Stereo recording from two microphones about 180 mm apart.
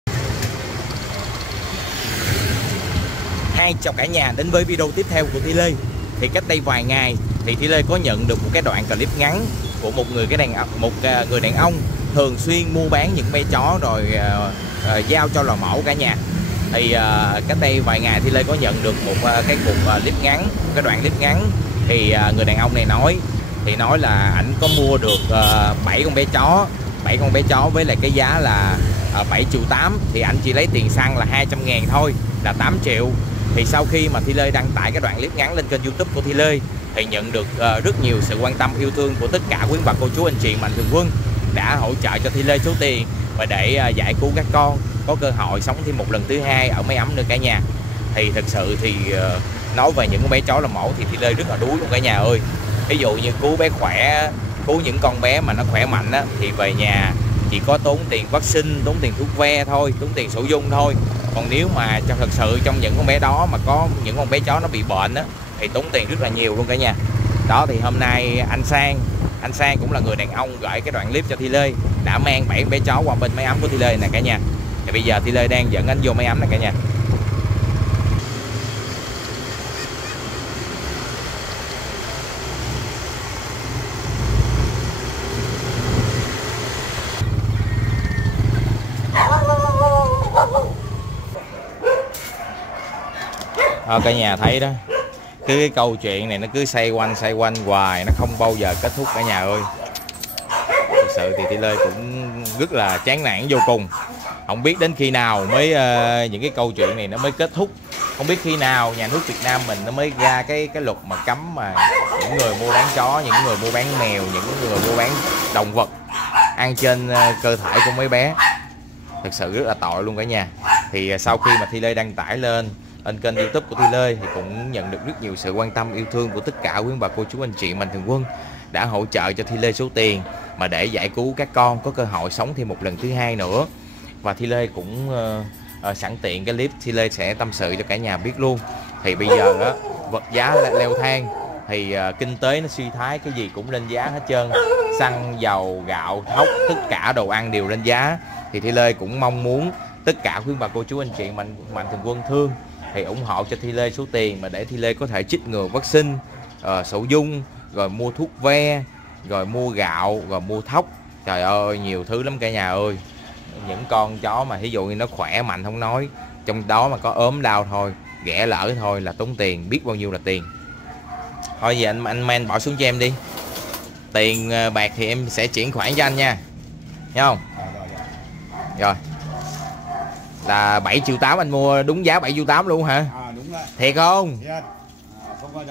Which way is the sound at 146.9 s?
Centre (ahead or behind).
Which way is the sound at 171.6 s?
Centre (ahead or behind).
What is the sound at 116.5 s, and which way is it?
Speech, 15° left (ahead or behind).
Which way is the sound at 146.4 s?
30° left (ahead or behind).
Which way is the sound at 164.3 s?
Centre (ahead or behind).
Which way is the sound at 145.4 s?
Centre (ahead or behind).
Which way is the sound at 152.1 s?
5° right (ahead or behind).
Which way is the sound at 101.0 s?
10° left (ahead or behind).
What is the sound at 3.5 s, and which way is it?
Speech, 20° left (ahead or behind).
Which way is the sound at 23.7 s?
25° left (ahead or behind).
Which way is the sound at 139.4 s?
10° left (ahead or behind).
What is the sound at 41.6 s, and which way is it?
Speech, 10° left (ahead or behind).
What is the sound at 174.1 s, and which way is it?
Speech, 5° left (ahead or behind).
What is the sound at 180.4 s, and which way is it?
Speech, 10° left (ahead or behind).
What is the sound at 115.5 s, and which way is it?
Speech, 15° left (ahead or behind).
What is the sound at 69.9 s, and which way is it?
Speech, centre (ahead or behind).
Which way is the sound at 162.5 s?
5° left (ahead or behind).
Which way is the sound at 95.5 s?
5° right (ahead or behind).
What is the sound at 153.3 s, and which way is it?
Speech, 5° right (ahead or behind).